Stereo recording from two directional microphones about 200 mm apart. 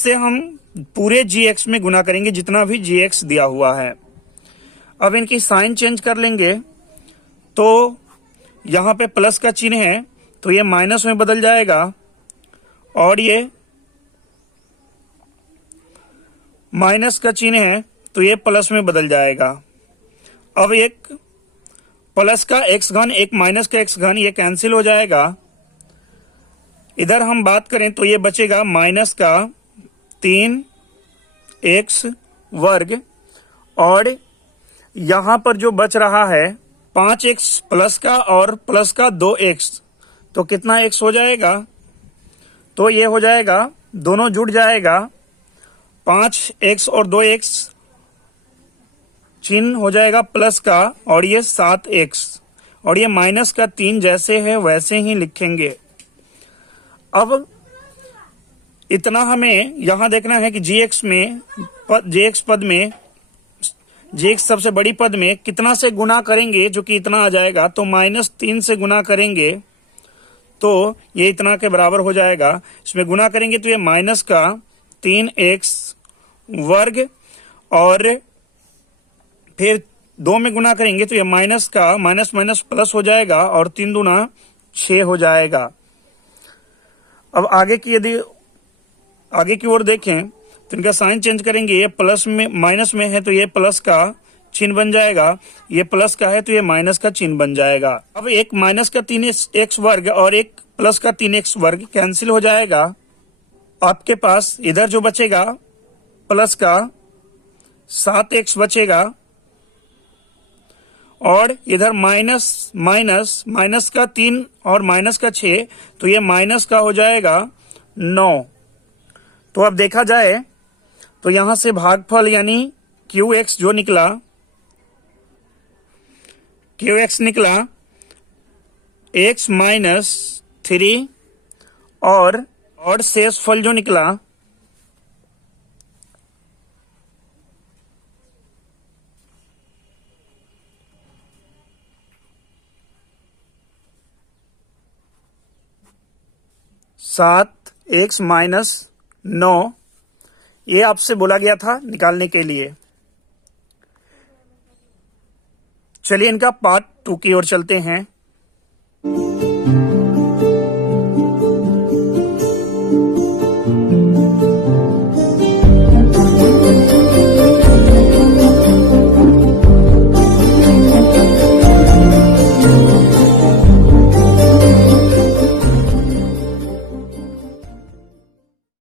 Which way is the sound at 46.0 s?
30° left (ahead or behind).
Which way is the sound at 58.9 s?
30° left (ahead or behind).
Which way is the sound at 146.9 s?
25° left (ahead or behind).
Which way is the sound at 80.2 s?
35° left (ahead or behind).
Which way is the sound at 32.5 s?
25° left (ahead or behind).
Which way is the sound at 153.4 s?
15° left (ahead or behind).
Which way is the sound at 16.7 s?
30° left (ahead or behind).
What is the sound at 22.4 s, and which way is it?
Speech, 30° left (ahead or behind).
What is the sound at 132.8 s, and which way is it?
Speech, 30° left (ahead or behind).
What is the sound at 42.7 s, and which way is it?
Speech, 25° left (ahead or behind).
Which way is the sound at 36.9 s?
30° left (ahead or behind).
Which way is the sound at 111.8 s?
30° left (ahead or behind).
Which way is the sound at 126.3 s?
40° left (ahead or behind).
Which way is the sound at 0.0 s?
35° left (ahead or behind).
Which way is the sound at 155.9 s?
10° left (ahead or behind).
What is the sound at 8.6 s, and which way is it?
Speech, 35° left (ahead or behind).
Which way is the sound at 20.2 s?
35° left (ahead or behind).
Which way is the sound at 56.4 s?
25° left (ahead or behind).